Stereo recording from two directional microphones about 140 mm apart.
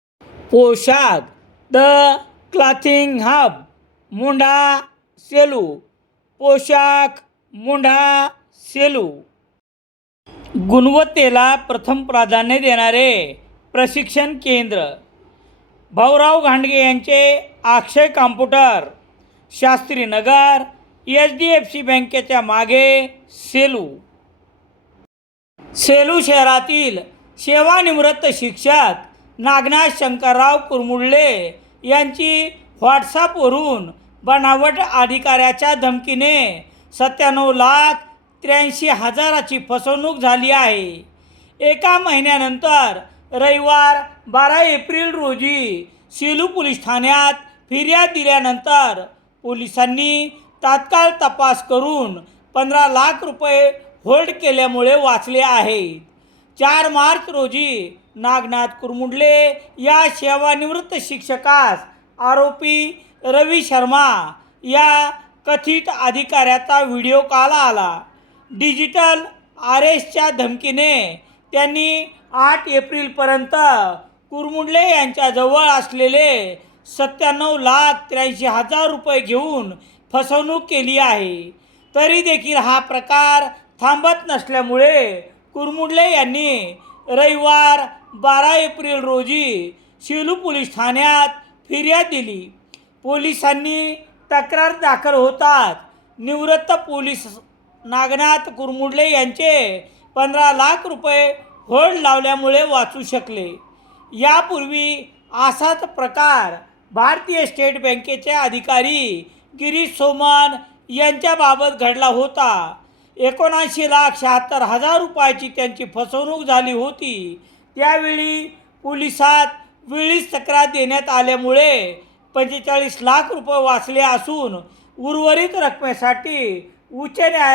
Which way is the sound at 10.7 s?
35° left (ahead or behind).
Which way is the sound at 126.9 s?
30° left (ahead or behind).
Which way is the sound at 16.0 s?
35° left (ahead or behind).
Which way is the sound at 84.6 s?
20° left (ahead or behind).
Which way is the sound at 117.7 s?
25° left (ahead or behind).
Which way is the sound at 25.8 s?
35° left (ahead or behind).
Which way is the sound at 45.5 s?
35° left (ahead or behind).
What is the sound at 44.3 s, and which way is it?
A man's voice, 25° left (ahead or behind).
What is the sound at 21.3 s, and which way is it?
Speech, 40° left (ahead or behind).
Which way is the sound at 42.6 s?
40° left (ahead or behind).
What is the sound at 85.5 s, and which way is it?
Speech, 35° left (ahead or behind).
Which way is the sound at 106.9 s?
30° left (ahead or behind).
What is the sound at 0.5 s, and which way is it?
Speech, 25° left (ahead or behind).